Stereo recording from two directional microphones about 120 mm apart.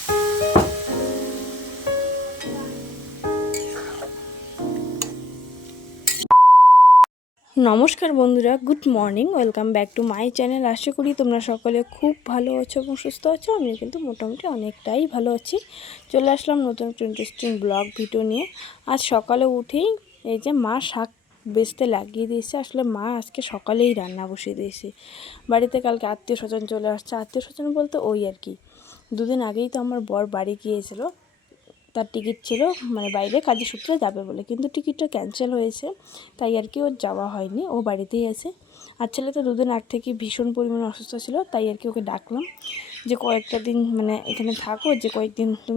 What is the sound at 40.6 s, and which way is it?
Speech, 30° left (ahead or behind).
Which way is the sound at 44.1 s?
50° left (ahead or behind).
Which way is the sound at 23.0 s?
45° left (ahead or behind).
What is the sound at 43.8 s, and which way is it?
Speech, 35° left (ahead or behind).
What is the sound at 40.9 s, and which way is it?
Speech, 40° left (ahead or behind).